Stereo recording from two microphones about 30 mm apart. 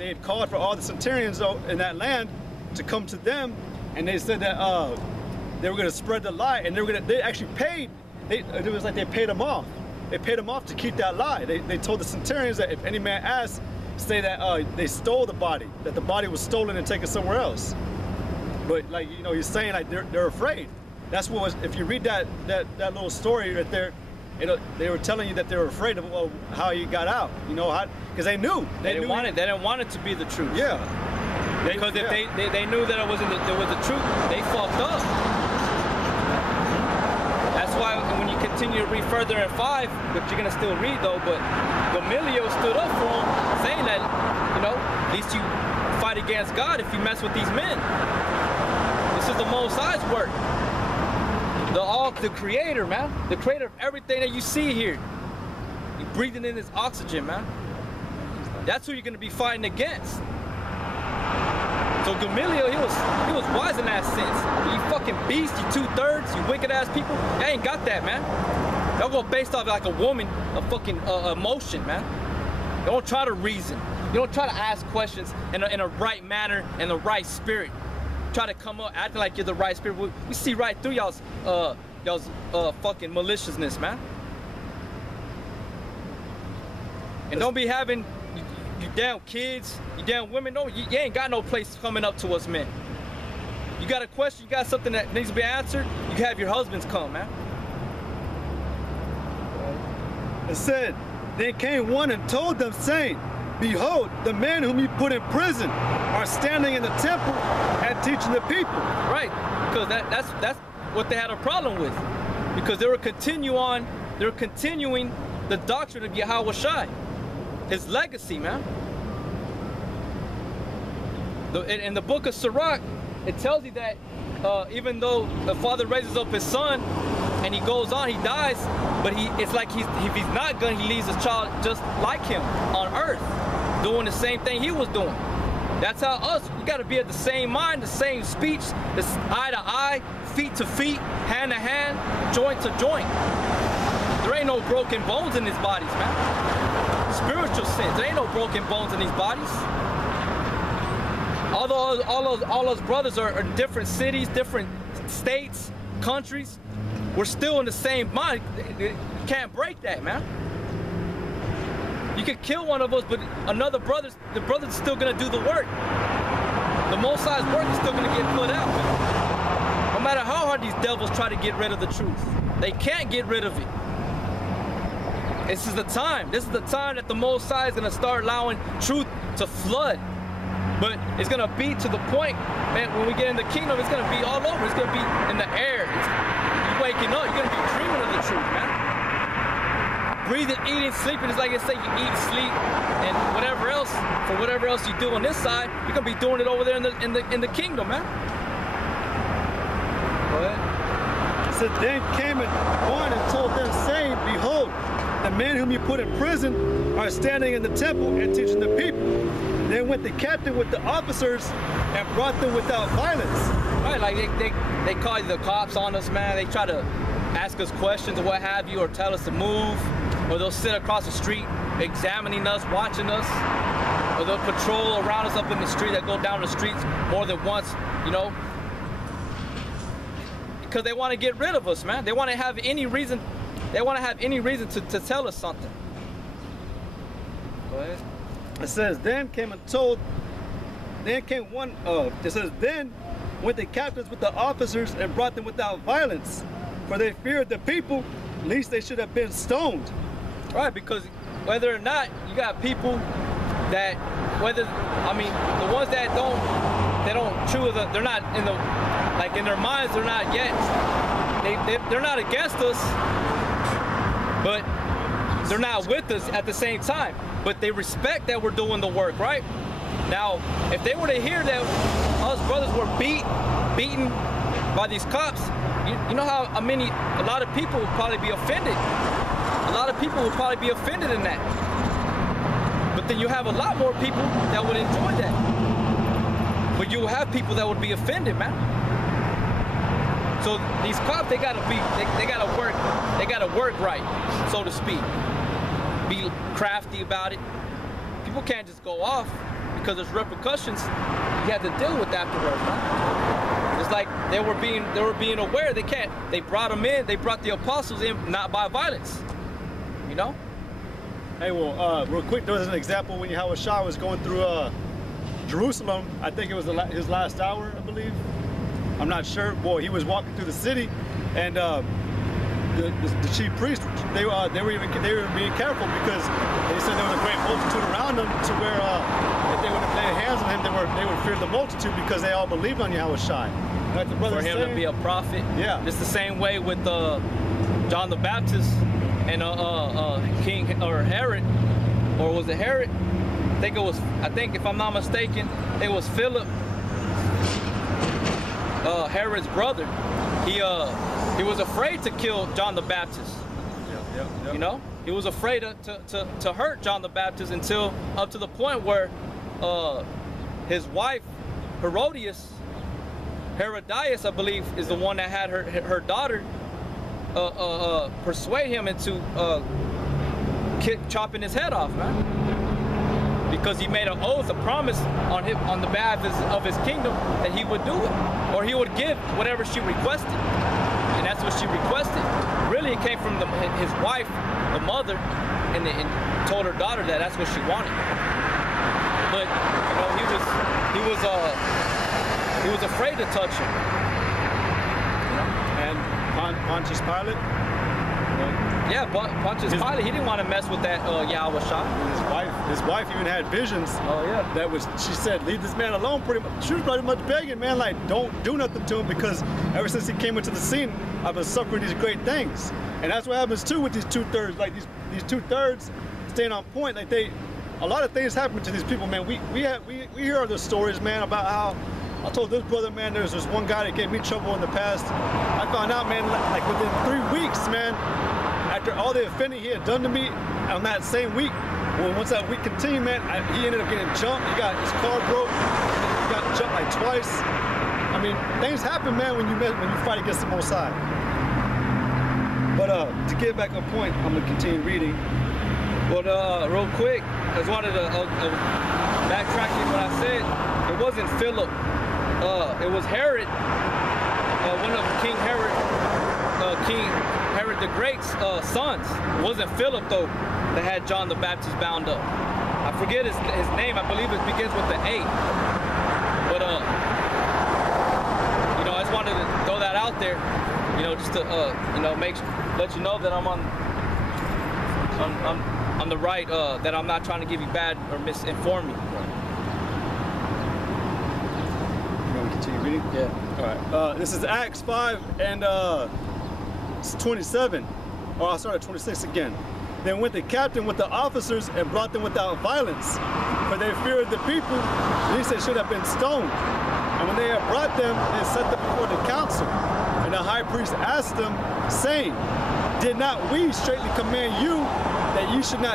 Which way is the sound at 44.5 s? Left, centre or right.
Centre.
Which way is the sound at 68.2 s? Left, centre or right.
Right.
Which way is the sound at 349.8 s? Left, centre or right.
Right.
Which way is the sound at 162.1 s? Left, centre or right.
Centre.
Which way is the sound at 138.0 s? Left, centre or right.
Centre.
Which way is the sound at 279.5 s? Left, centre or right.
Centre.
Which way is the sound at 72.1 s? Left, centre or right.
Right.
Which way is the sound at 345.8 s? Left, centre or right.
Centre.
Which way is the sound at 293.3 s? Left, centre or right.
Centre.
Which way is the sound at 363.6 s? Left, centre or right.
Centre.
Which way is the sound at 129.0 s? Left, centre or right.
Centre.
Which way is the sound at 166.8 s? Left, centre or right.
Centre.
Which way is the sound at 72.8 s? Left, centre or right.
Centre.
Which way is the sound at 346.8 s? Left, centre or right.
Left.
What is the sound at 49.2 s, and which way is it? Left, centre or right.
Speech, centre.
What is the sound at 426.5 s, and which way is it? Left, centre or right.
Speech, centre.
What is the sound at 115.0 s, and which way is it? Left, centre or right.
Speech, centre.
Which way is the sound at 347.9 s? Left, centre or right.
Left.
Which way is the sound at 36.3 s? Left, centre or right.
Right.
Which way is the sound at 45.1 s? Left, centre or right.
Centre.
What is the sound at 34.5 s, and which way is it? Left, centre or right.
Speech, centre.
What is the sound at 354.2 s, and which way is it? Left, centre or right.
Speech, centre.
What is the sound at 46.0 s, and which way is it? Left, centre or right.
Speech, centre.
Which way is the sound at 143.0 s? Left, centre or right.
Right.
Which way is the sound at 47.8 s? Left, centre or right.
Right.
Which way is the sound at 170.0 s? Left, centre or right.
Centre.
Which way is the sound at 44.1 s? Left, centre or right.
Left.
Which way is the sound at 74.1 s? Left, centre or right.
Centre.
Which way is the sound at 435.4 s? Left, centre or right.
Right.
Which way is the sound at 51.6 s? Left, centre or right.
Centre.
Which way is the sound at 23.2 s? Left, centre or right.
Centre.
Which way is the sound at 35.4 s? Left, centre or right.
Left.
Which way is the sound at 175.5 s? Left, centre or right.
Centre.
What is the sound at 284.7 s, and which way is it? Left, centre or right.
Speech, centre.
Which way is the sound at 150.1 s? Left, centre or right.
Right.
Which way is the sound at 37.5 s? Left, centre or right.
Centre.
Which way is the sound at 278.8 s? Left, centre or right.
Left.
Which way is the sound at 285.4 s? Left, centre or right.
Left.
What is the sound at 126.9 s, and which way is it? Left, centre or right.
Vehicle, left.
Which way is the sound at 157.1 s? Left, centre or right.
Centre.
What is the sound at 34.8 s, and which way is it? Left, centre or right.
Speech, centre.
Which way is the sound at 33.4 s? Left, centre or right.
Right.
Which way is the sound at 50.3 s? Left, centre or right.
Left.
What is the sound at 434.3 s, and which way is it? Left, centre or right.
Speech, right.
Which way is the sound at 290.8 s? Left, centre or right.
Centre.